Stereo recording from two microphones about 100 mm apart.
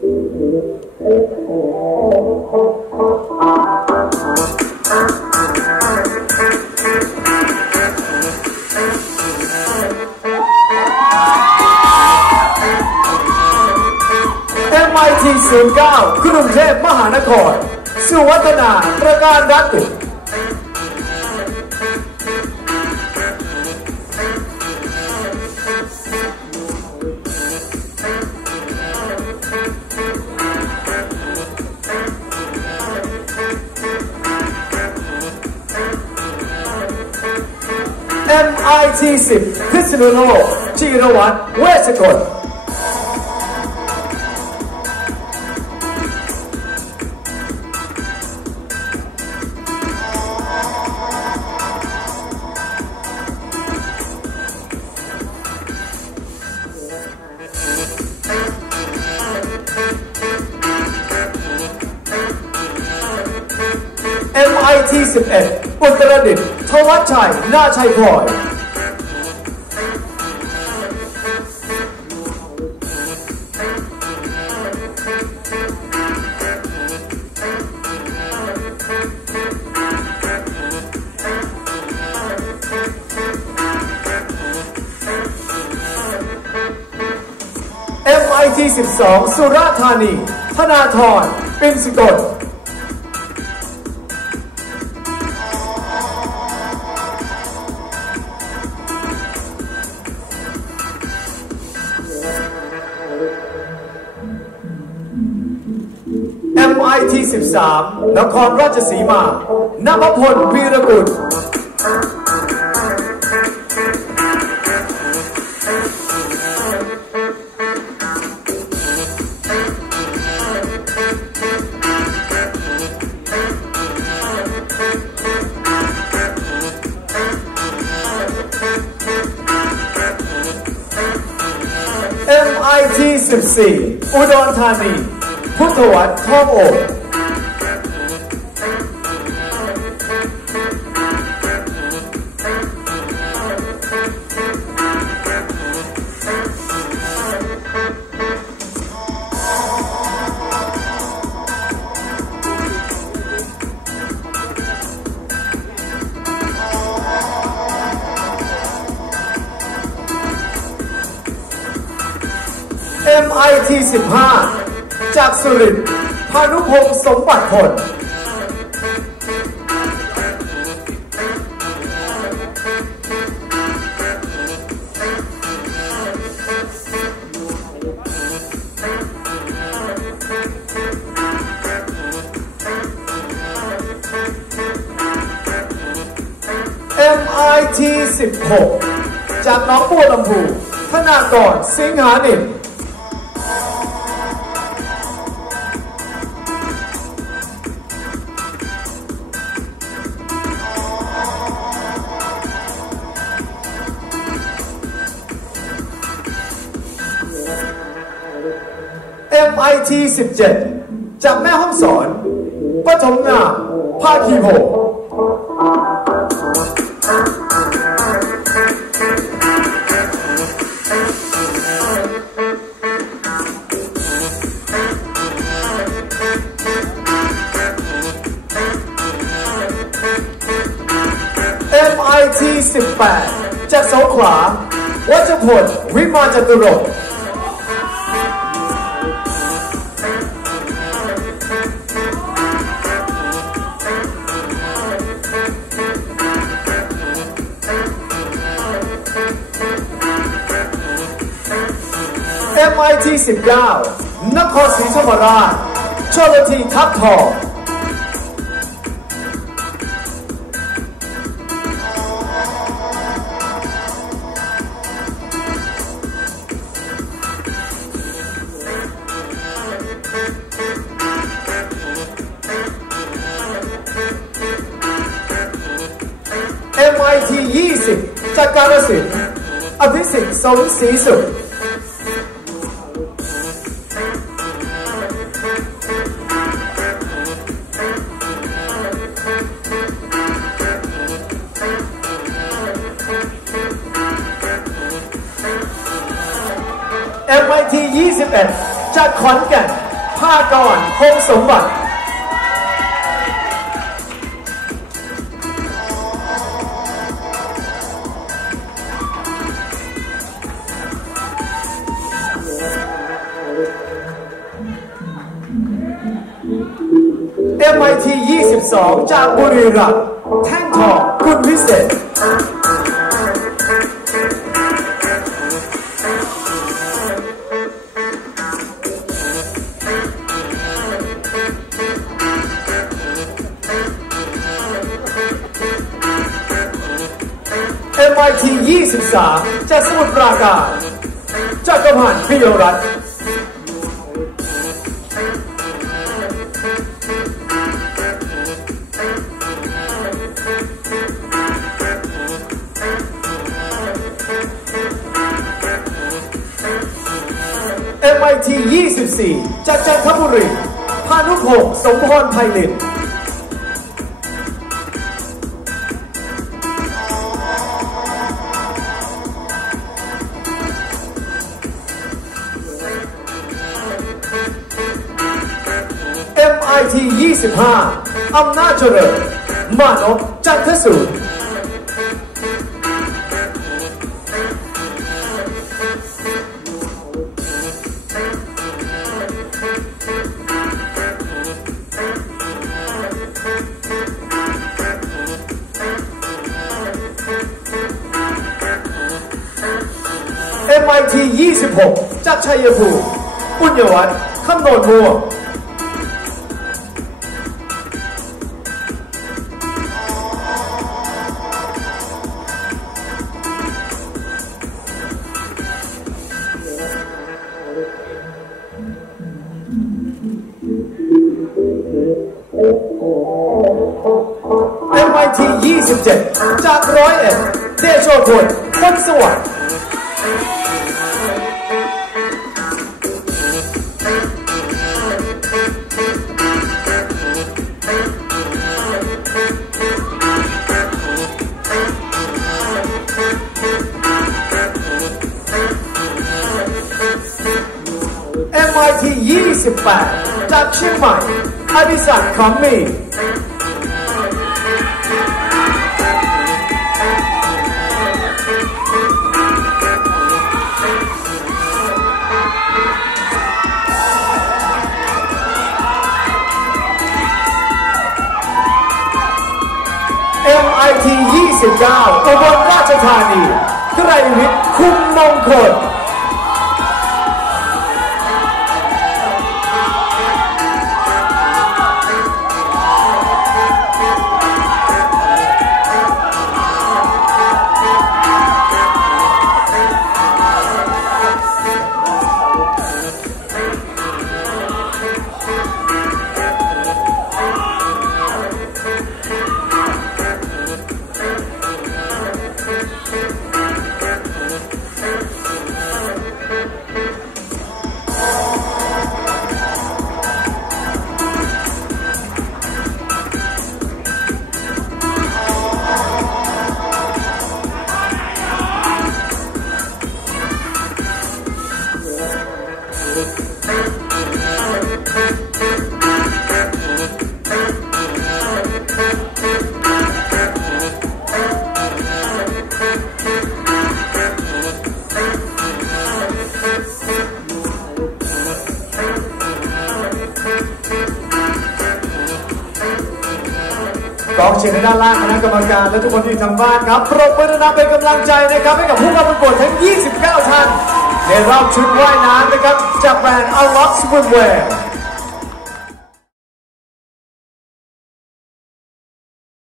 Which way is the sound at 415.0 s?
20° left (ahead or behind).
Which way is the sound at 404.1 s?
20° left (ahead or behind).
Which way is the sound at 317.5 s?
20° left (ahead or behind).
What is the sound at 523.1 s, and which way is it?
Music, 20° left (ahead or behind).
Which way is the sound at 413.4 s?
15° left (ahead or behind).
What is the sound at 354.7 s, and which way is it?
Music, 20° left (ahead or behind).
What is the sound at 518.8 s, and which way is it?
Music, 20° right (ahead or behind).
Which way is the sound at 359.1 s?
20° left (ahead or behind).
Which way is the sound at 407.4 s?
15° left (ahead or behind).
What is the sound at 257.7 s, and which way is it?
Music, 20° left (ahead or behind).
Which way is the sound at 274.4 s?
20° left (ahead or behind).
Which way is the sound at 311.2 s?
20° left (ahead or behind).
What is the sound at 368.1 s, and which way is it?
Music, 15° left (ahead or behind).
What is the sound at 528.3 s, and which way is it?
Music, 20° left (ahead or behind).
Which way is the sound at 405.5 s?
20° left (ahead or behind).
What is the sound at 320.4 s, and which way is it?
Music, 20° left (ahead or behind).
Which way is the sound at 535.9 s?
20° left (ahead or behind).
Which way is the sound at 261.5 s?
25° left (ahead or behind).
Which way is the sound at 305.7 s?
30° left (ahead or behind).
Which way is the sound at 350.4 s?
20° left (ahead or behind).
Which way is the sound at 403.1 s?
20° left (ahead or behind).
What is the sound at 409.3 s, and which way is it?
Music, 10° left (ahead or behind).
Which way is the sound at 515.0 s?
20° left (ahead or behind).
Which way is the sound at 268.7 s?
20° left (ahead or behind).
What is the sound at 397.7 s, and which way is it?
Music, 20° left (ahead or behind).